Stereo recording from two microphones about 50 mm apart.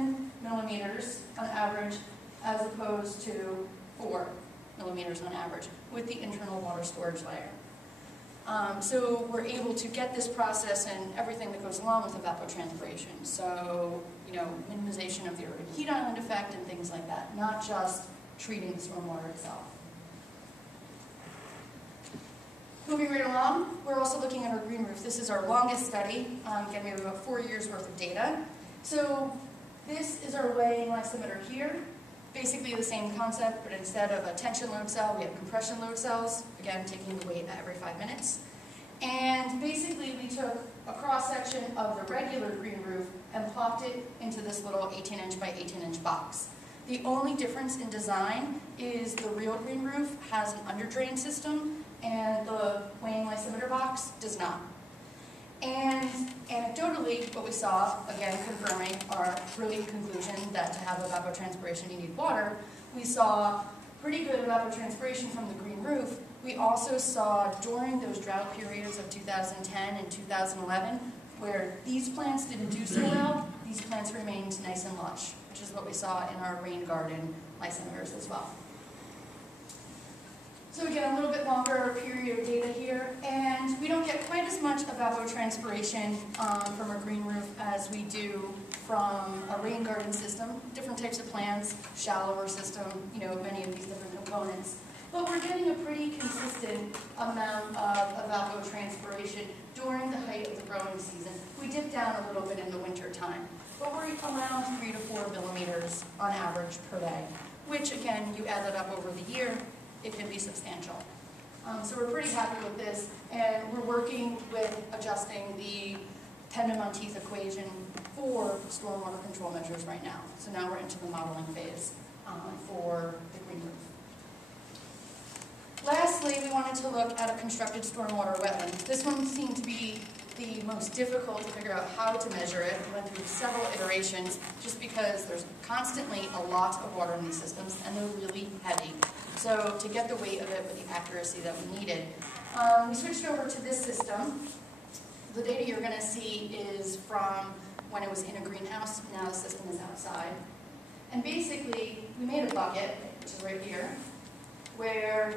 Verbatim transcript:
millimeters on average as opposed to four millimeters on average with the internal water storage layer. Um, so we're able to get this process and everything that goes along with evapotranspiration. So, you know, minimization of the urban heat island effect and things like that, not just treating the stormwater itself. Moving right along, we're also looking at our green roof. This is our longest study. Um, again, we have about four years worth of data. So this is our weighing lysimeter here. Basically the same concept, but instead of a tension load cell, we have compression load cells, again, taking the weight every five minutes. And basically we took a cross-section of the regular green roof and plopped it into this little eighteen inch by eighteen inch box. The only difference in design is the real green roof has an underdrain system and the weighing lysimeter box does not. And anecdotally, what we saw, again confirming our brilliant conclusion that to have evapotranspiration you need water, we saw pretty good evapotranspiration from the green roof. We also saw during those drought periods of two thousand ten and two thousand eleven, where these plants didn't do so well, these plants remained nice and lush, which is what we saw in our rain garden lysimeters as well. So again, a little bit longer period of data here, and we don't get quite as much evapotranspiration um, from a green roof as we do from a rain garden system. Different types of plants, shallower system, you know, many of these different components. But we're getting a pretty consistent amount of evapotranspiration during the height of the growing season. We dip down a little bit in the winter time, but we're around three to four millimeters on average per day, which again, you add that up over the year, it can be substantial. Um, so we're pretty happy with this, and we're working with adjusting the Penman-Monteith equation for stormwater control measures right now. So now we're into the modeling phase um, for the green roof. Lastly, we wanted to look at a constructed stormwater wetland. This one seemed to be the most difficult to figure out how to measure it. We went through several iterations just because there's constantly a lot of water in these systems and they're really heavy. So to get the weight of it with the accuracy that we needed, um, we switched over to this system. The data you're going to see is from when it was in a greenhouse. Now the system is outside. And basically, we made a bucket, which is right here, where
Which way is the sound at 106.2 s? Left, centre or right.
Centre.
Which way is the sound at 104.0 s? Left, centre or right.
Right.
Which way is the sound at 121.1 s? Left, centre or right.
Centre.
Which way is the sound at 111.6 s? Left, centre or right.
Centre.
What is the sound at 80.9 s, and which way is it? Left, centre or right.
A woman's voice, centre.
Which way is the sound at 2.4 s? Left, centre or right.
Centre.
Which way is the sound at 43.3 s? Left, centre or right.
Centre.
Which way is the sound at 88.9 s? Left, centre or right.
Centre.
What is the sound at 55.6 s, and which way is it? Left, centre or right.
A woman's voice, centre.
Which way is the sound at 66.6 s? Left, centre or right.
Centre.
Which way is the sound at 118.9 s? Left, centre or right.
Centre.